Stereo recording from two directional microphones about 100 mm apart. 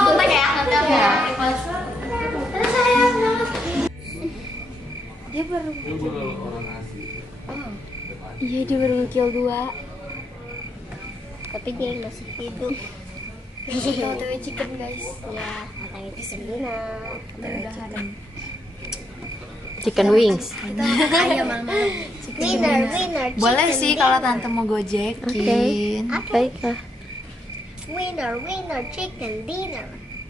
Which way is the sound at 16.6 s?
10° right (ahead or behind).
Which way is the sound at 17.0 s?
25° right (ahead or behind).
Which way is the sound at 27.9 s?
10° right (ahead or behind).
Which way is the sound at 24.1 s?
5° left (ahead or behind).